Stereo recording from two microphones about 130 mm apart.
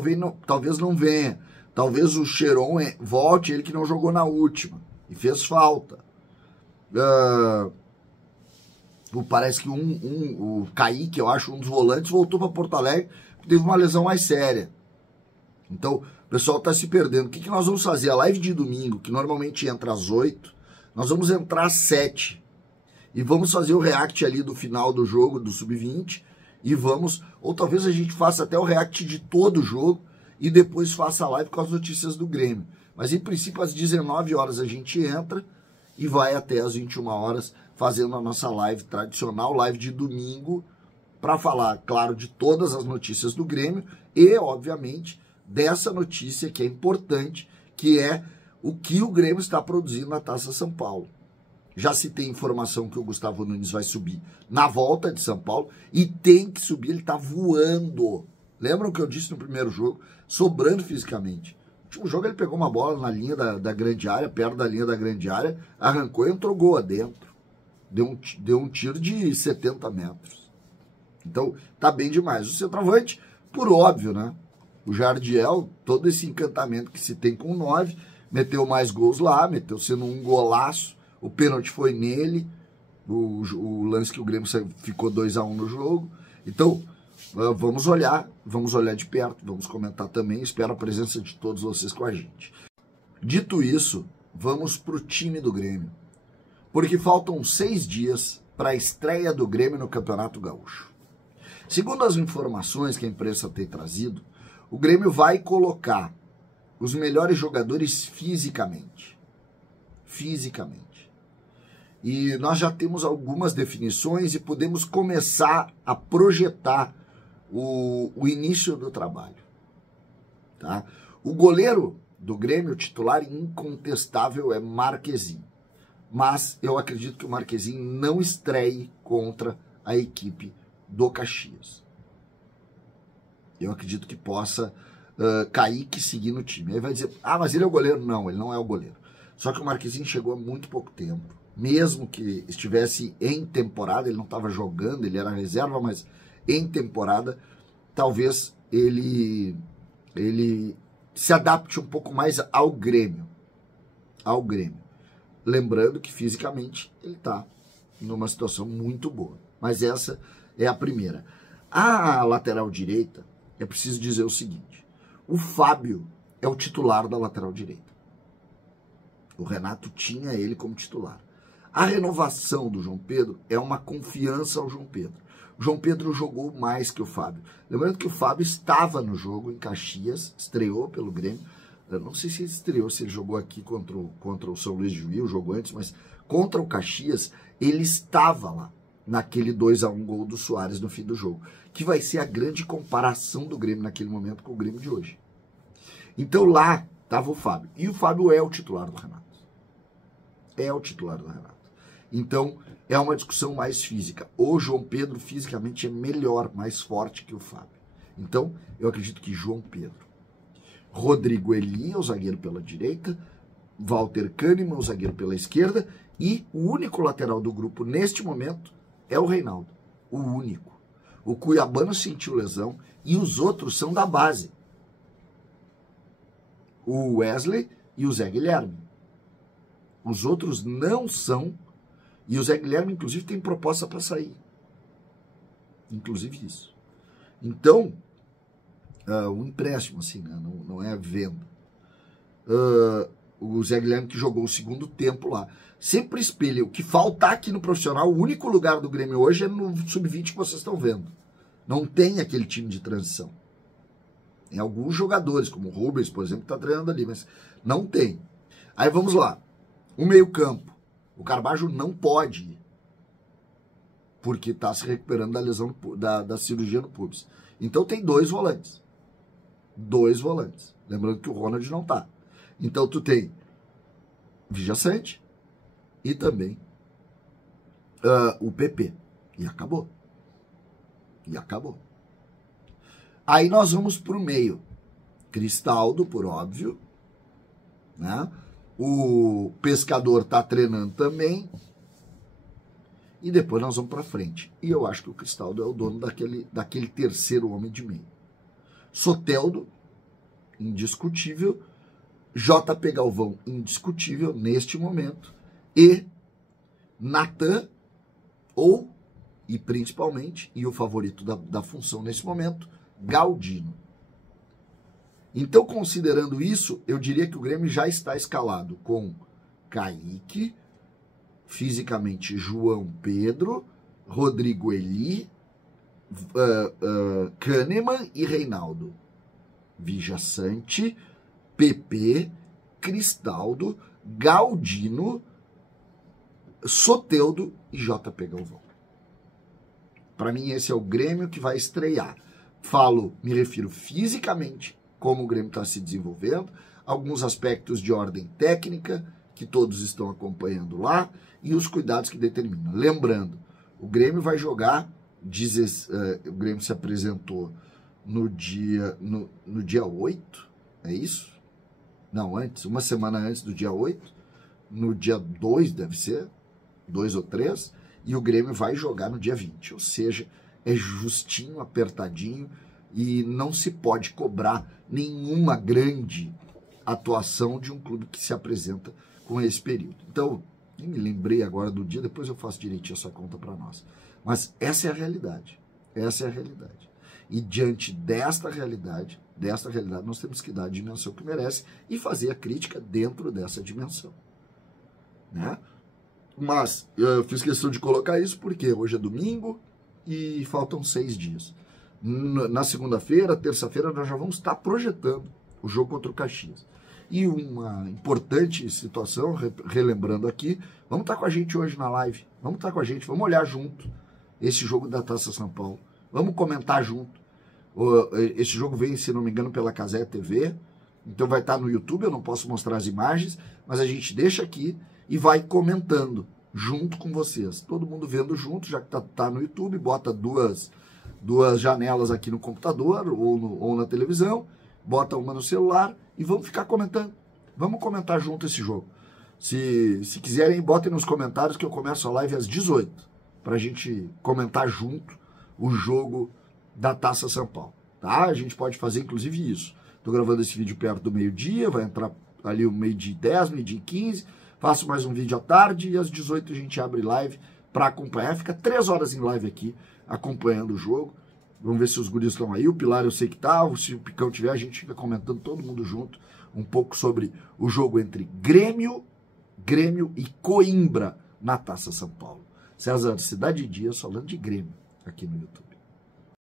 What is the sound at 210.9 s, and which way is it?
Speech, 10° right (ahead or behind).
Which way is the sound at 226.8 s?
15° right (ahead or behind).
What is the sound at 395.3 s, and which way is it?
Speech, 10° right (ahead or behind).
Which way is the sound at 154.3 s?
10° right (ahead or behind).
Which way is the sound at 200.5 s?
10° right (ahead or behind).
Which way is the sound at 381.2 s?
15° right (ahead or behind).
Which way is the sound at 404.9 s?
15° right (ahead or behind).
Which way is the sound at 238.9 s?
10° right (ahead or behind).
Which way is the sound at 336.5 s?
15° right (ahead or behind).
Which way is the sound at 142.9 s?
10° right (ahead or behind).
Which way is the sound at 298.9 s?
15° right (ahead or behind).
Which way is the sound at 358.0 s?
5° right (ahead or behind).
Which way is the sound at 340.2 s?
10° right (ahead or behind).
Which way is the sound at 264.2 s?
10° right (ahead or behind).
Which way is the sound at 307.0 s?
10° right (ahead or behind).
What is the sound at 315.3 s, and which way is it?
Speech, 5° right (ahead or behind).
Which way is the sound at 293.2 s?
10° right (ahead or behind).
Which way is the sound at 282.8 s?
10° right (ahead or behind).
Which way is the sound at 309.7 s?
15° right (ahead or behind).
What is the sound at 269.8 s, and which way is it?
Speech, 15° right (ahead or behind).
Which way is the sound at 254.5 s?
10° right (ahead or behind).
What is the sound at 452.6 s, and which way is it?
Speech, 10° right (ahead or behind).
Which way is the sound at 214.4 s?
10° right (ahead or behind).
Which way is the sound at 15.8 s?
15° right (ahead or behind).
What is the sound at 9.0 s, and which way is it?
Speech, 10° right (ahead or behind).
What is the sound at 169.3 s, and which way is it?
Speech, 10° right (ahead or behind).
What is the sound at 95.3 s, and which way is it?
Speech, 10° right (ahead or behind).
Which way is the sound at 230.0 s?
15° right (ahead or behind).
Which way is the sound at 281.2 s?
10° right (ahead or behind).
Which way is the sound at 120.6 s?
10° right (ahead or behind).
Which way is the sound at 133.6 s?
10° right (ahead or behind).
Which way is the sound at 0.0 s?
10° right (ahead or behind).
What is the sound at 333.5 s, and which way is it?
Speech, 10° right (ahead or behind).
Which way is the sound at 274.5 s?
10° right (ahead or behind).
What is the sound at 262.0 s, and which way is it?
A man's voice, 10° right (ahead or behind).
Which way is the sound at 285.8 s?
15° right (ahead or behind).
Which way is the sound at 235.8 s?
15° right (ahead or behind).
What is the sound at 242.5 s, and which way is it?
A man's voice, 10° right (ahead or behind).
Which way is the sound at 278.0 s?
10° right (ahead or behind).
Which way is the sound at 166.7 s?
10° right (ahead or behind).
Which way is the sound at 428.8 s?
10° right (ahead or behind).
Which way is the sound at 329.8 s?
10° right (ahead or behind).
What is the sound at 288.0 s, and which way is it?
Speech, 15° right (ahead or behind).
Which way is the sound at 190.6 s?
10° right (ahead or behind).